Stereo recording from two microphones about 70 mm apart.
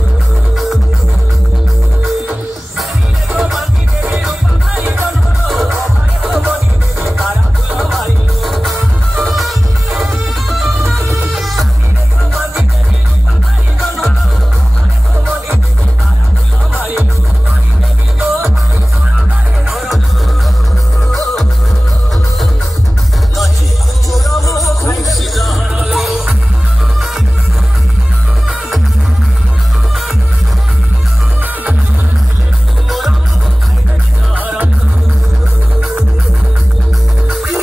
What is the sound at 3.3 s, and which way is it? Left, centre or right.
Music, centre.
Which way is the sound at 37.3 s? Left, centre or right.
Centre.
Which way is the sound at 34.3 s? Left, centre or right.
Right.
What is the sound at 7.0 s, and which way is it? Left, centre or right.
Music, centre.